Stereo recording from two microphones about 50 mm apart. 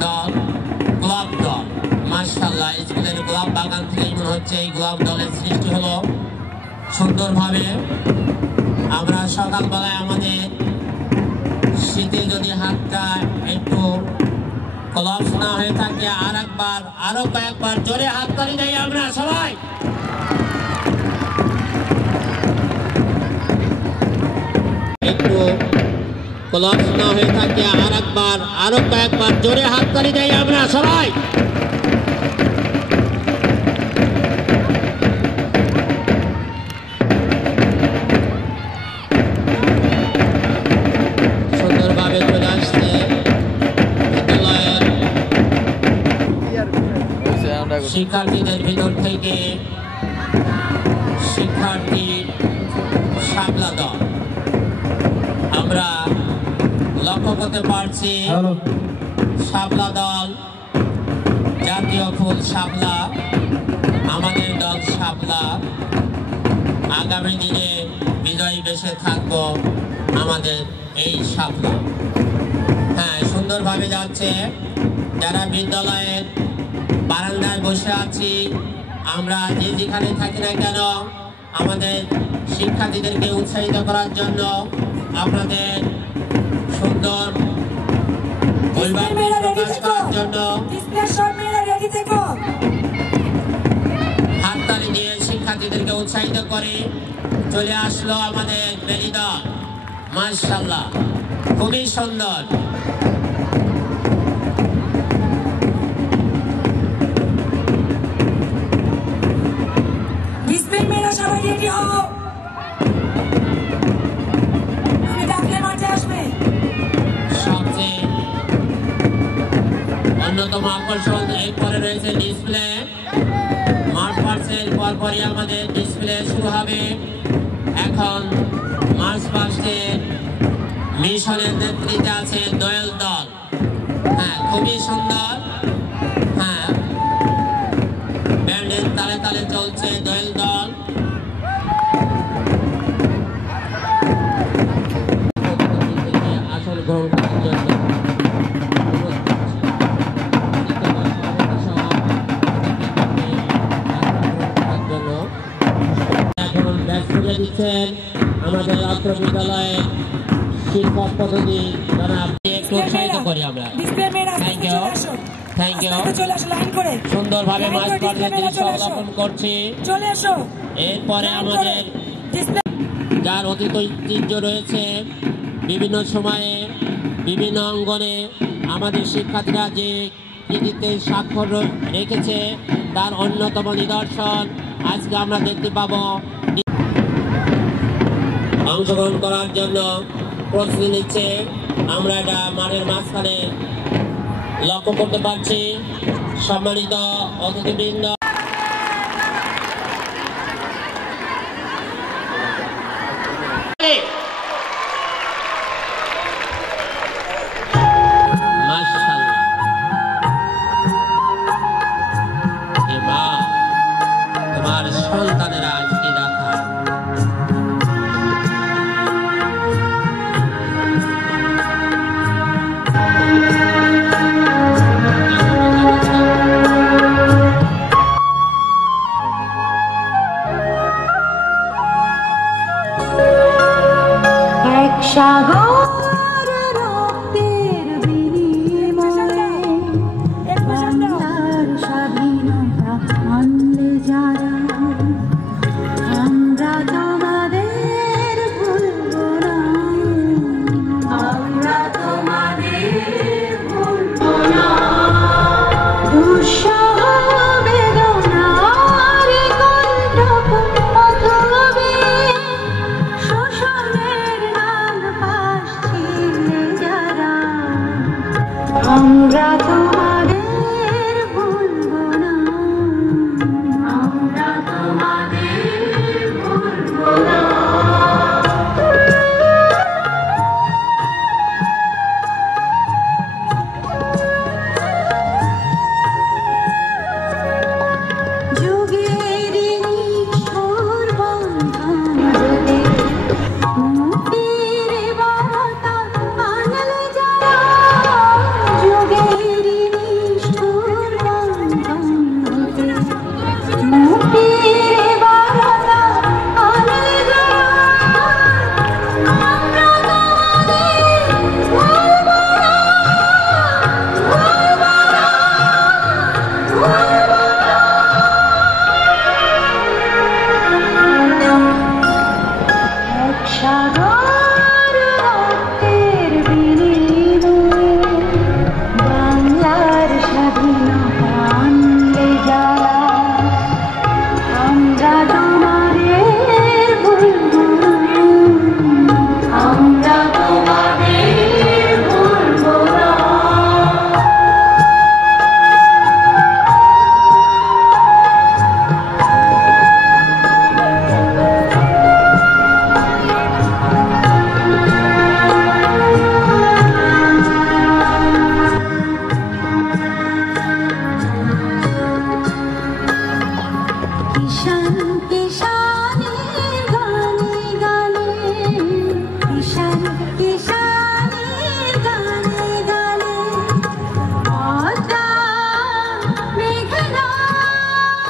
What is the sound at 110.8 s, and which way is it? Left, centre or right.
Music, left.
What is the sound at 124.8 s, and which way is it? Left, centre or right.
Music, left.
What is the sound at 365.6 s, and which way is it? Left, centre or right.
Music, centre.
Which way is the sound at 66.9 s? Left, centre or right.
Left.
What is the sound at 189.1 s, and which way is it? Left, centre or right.
Speech, left.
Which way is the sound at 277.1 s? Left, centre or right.
Centre.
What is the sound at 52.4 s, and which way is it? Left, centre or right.
Music, right.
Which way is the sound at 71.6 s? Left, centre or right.
Right.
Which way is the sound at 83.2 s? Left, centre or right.
Left.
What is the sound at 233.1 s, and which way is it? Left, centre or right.
Music, centre.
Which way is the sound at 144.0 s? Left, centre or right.
Right.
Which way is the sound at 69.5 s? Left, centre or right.
Right.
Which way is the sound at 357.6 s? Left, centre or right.
Centre.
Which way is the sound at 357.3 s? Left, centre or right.
Left.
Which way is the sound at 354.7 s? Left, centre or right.
Centre.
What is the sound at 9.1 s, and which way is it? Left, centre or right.
Speech, left.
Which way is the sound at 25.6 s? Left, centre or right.
Centre.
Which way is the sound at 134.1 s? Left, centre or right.
Left.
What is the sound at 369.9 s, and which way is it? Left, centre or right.
Music, right.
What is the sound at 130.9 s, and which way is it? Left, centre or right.
Music, left.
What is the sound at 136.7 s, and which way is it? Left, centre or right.
Music, right.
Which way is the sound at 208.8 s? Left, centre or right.
Right.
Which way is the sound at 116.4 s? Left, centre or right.
Right.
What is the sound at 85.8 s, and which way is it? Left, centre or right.
Music, right.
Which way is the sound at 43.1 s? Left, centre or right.
Left.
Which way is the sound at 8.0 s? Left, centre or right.
Right.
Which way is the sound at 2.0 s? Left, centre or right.
Left.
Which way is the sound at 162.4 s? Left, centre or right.
Right.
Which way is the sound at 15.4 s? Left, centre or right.
Left.